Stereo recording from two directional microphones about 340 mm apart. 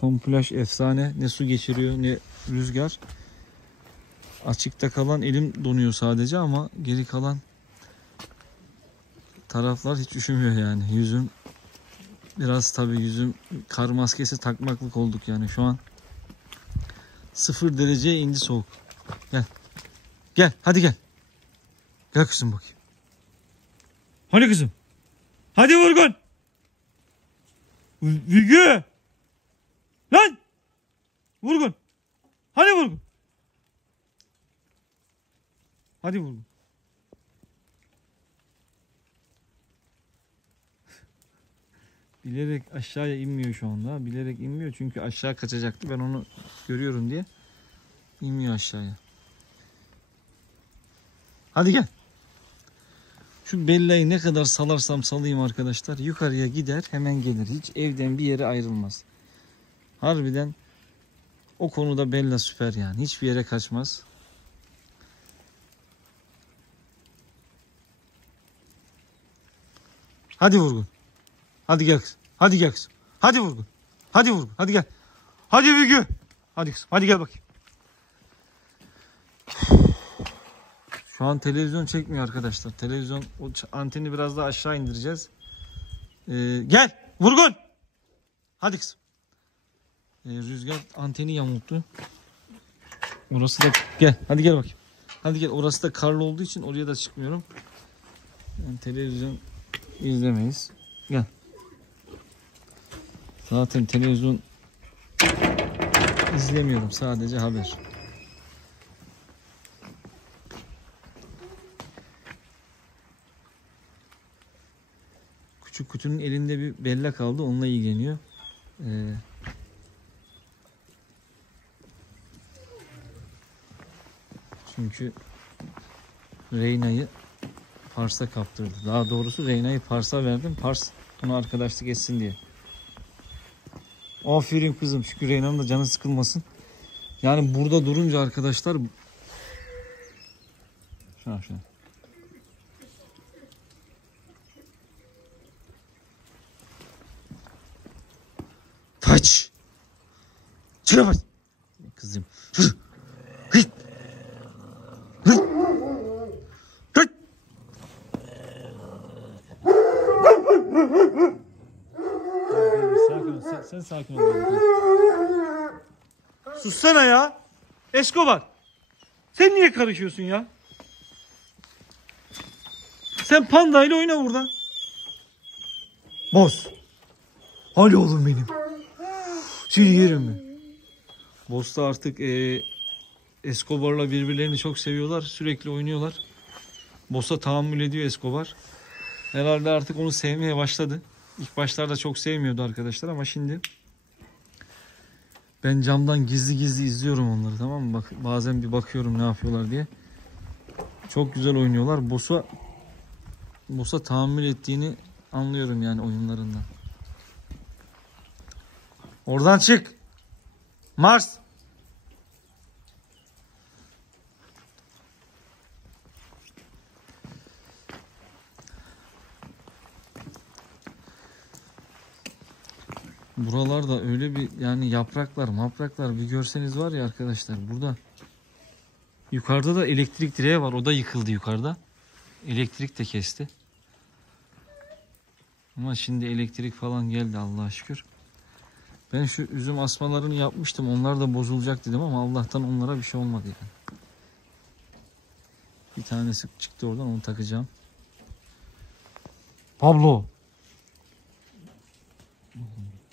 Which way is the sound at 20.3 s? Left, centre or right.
Centre.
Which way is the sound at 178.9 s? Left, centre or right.
Centre.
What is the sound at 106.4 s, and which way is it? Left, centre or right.
Speech, centre.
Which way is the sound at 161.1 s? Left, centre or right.
Centre.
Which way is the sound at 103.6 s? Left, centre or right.
Centre.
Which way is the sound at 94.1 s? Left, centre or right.
Centre.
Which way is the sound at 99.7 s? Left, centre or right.
Centre.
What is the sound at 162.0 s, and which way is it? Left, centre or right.
Howl, centre.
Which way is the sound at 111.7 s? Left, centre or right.
Centre.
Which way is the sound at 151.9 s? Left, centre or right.
Centre.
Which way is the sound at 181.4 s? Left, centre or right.
Centre.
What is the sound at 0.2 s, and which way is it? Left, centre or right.
Speech, centre.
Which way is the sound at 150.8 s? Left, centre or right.
Centre.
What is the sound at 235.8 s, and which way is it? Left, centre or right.
Speech, centre.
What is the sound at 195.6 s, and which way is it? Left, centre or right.
Speech, centre.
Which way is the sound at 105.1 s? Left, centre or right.
Centre.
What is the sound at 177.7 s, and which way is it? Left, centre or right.
Speech, centre.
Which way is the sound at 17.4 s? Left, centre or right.
Centre.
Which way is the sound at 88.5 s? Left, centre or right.
Centre.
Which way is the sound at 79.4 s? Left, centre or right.
Centre.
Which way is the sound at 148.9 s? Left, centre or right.
Centre.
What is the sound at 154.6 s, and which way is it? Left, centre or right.
Roar, centre.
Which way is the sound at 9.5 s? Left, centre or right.
Centre.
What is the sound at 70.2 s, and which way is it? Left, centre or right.
A man's voice, centre.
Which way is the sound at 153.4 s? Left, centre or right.
Centre.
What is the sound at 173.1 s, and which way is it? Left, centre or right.
Speech, centre.